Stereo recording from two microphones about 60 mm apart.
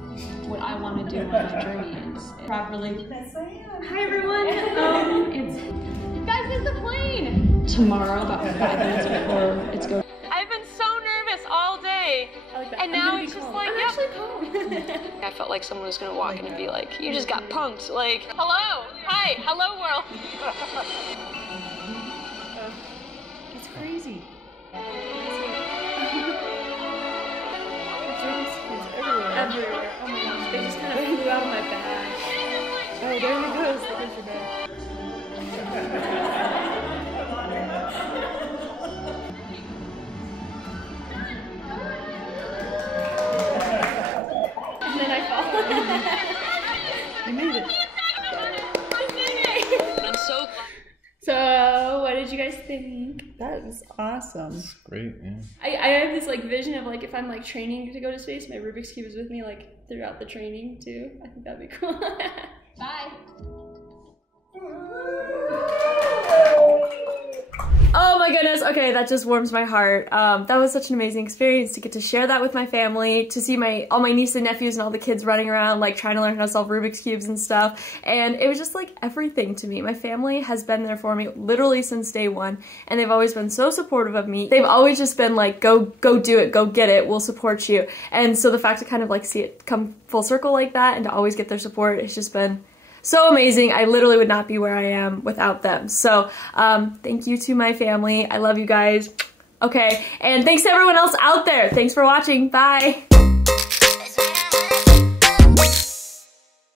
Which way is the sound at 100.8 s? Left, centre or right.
Left.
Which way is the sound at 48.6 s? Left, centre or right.
Right.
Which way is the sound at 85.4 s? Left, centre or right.
Left.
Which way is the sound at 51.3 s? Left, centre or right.
Right.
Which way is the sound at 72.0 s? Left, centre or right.
Left.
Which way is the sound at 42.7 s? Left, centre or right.
Centre.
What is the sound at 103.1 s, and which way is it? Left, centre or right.
Music, centre.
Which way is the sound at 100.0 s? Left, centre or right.
Left.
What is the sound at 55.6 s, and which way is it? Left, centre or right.
A woman's voice, right.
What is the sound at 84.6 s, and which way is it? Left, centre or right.
A woman's voice, left.